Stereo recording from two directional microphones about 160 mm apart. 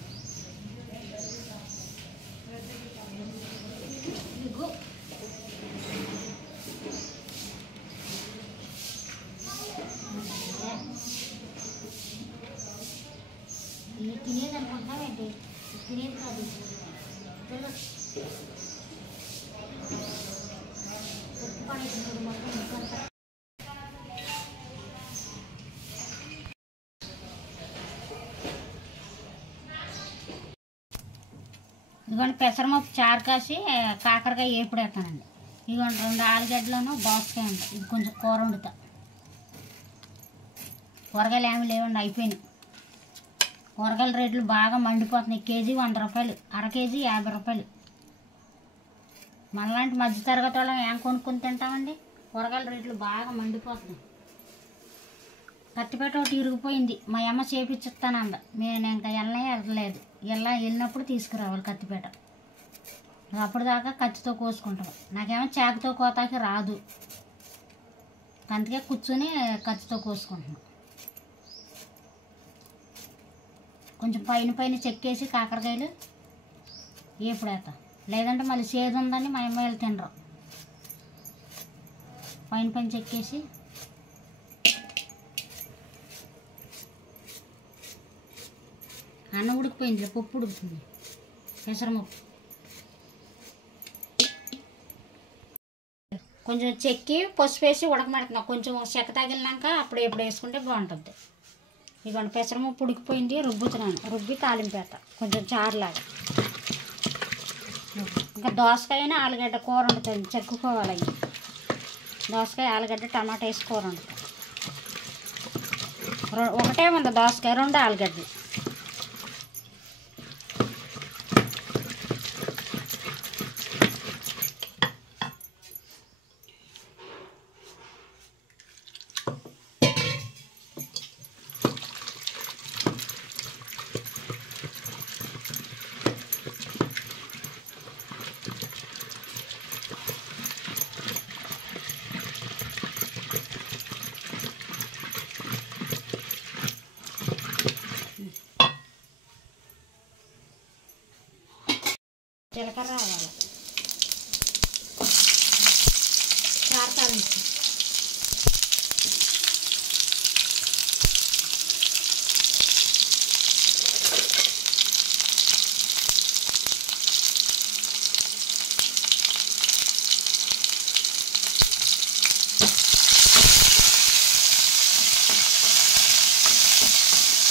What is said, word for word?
ini tiene dan contaminante tiene tadi terus terpakai di rumah bukan ఇదిగోండి పెసరపప్పు చారు కాసి కాకరకాయ వేపుడేస్తానండి. ఇదిగోండి రెండు ఆలుగడ్డలను దోసకాయ అండి. ఇది కొంచెం కూర వండుతా. కూరగాయలు ఏమి లేవండి, అయిపోయినాయి. కూరగాయల రేట్లు బాగా మండిపోతున్నాయి. కేజీ వంద రూపాయలు, అర కేజీ యాభై రూపాయలు. మనలాంటి మధ్య తరగతి వాళ్ళం ఏం కొనుక్కొని తింటామండి? కూరగాయల రేట్లు బాగా మండిపోతున్నాయి. కత్తిపేట ఒకటి ఇరిగిపోయింది, మా అమ్మ చేపించుతానంద. నేను ఇంకా వెళ్ళనే వెళ్ళలేదు. వెళ్ళా వెళ్ళినప్పుడు తీసుకురావాలి కత్తిపేట. అప్పటిదాకా కత్తితో కోసుకుంటాం. నాకేమో చాకుతో కోతాకి రాదు, అందుకే కూర్చొని కత్తితో కోసుకుంటున్నాం. కొంచెం పైన పైన చెక్కేసి కాకరకాయలు వేపుడేస్తాం. లేదంటే మళ్ళీ సేదు ఉందని మా అమ్మాయిలు తినరు. పైన పైన చెక్కేసి అన్నం ఉడికిపోయింది, పప్పు ఉడుకుతుంది. పెసరపప్పు కొంచెం చెక్కి పసుపు వేసి ఉడకబెడుతున్నా. కొంచెం చెక్క తగిలినాక అప్పుడు ఎప్పుడు వేసుకుంటే బాగుంటుంది. ఇదిగోండి పెసరపప్పు ఉడికిపోయింది, రుబ్బుతున్నాను. రుబ్బి తాలింపేస్తా కొంచెం చారులాగా. ఇంకా దోసకాయ ఆలుగడ్డ కూర వండుతుంది, చెక్కుకోవాలి. అవి దోసకాయ ఆలుగడ్డ టమాటా వేసి కూర వండుతాం. ఒకటే ఉంది దోసకాయ, రెండు ఆలుగడ్డలు. జీలకర్ర రావాలి, చారు తాలించి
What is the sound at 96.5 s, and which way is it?
Speech, 45° right (ahead or behind).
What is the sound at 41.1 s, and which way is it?
Speech, 50° left (ahead or behind).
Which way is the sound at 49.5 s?
50° left (ahead or behind).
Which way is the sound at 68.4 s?
45° left (ahead or behind).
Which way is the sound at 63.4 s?
50° left (ahead or behind).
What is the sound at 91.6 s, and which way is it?
Speech, 75° left (ahead or behind).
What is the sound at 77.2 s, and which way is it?
A woman's voice, 40° left (ahead or behind).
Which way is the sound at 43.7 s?
45° left (ahead or behind).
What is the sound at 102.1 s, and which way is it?
Speech, 50° right (ahead or behind).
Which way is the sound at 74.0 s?
45° left (ahead or behind).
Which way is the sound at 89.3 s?
70° left (ahead or behind).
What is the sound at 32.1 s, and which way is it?
Speech, 45° left (ahead or behind).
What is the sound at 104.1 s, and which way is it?
Speech, 20° right (ahead or behind).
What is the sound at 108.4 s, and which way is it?
Speech, 10° right (ahead or behind).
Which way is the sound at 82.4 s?
40° left (ahead or behind).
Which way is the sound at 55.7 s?
35° left (ahead or behind).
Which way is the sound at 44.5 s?
45° left (ahead or behind).